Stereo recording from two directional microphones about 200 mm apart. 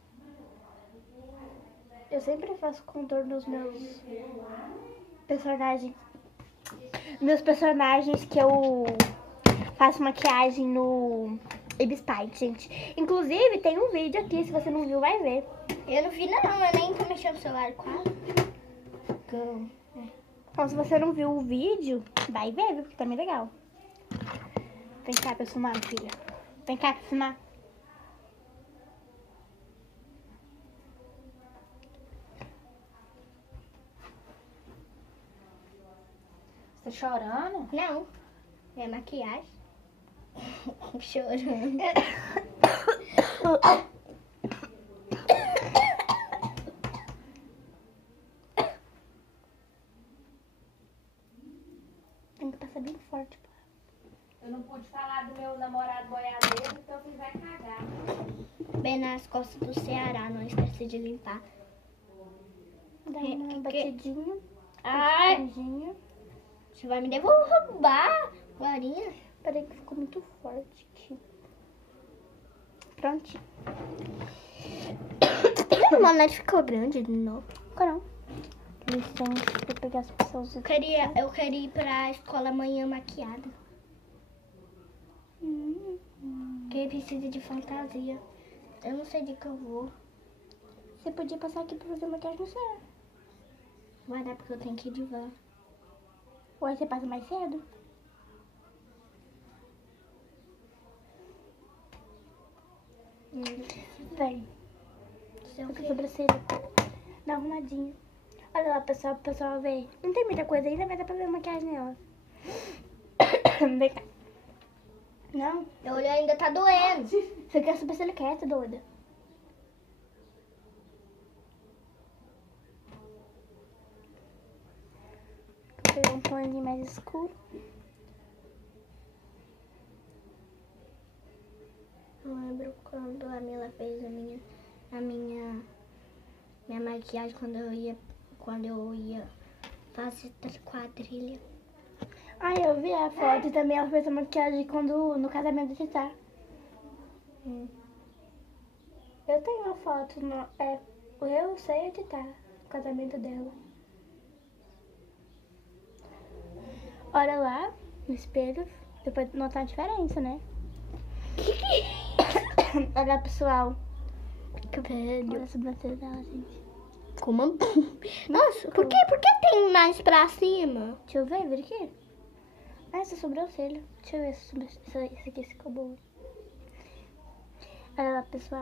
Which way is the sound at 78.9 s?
60° left (ahead or behind).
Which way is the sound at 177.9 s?
Centre (ahead or behind).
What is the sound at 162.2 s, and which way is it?
Speech, centre (ahead or behind).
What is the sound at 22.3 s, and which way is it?
A woman's voice, 5° right (ahead or behind).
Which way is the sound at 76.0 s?
25° left (ahead or behind).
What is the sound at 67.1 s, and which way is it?
Speech, 25° left (ahead or behind).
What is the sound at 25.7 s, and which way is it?
Speech, 55° left (ahead or behind).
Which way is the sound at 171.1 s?
5° right (ahead or behind).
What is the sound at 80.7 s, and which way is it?
Speech, 25° left (ahead or behind).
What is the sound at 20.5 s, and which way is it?
A woman's voice, 10° left (ahead or behind).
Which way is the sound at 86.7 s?
25° left (ahead or behind).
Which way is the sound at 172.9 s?
Centre (ahead or behind).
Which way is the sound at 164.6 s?
25° left (ahead or behind).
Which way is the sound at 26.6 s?
5° right (ahead or behind).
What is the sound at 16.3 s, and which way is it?
A child's voice, 50° left (ahead or behind).